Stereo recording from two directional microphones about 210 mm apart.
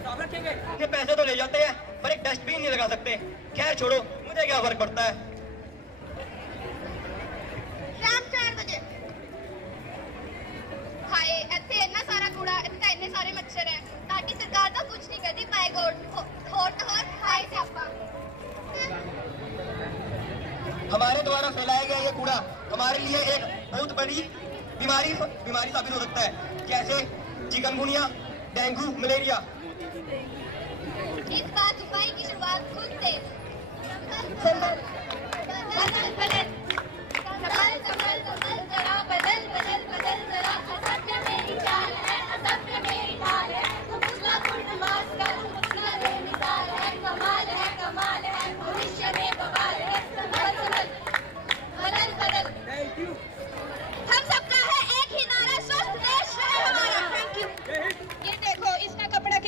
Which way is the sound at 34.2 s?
15° left (ahead or behind).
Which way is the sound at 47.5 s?
15° left (ahead or behind).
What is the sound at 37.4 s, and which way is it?
Run, 15° left (ahead or behind).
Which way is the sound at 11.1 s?
15° left (ahead or behind).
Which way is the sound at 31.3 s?
15° left (ahead or behind).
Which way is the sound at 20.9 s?
20° left (ahead or behind).